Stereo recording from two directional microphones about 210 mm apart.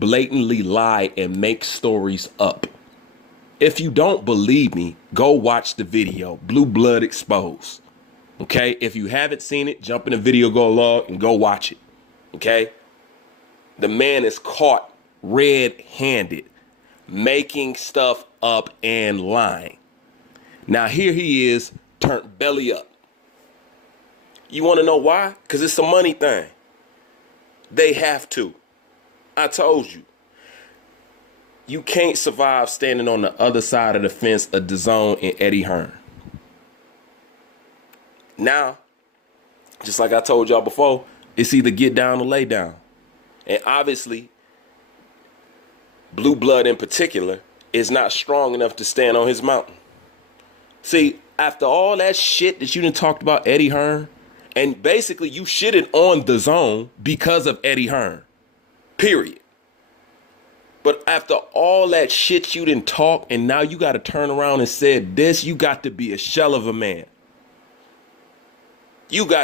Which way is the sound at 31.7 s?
35° left (ahead or behind).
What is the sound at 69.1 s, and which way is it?
Speech, 35° left (ahead or behind).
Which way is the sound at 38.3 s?
40° left (ahead or behind).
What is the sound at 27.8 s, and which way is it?
Speech, 40° left (ahead or behind).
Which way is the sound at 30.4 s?
40° left (ahead or behind).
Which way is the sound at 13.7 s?
30° left (ahead or behind).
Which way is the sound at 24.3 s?
30° left (ahead or behind).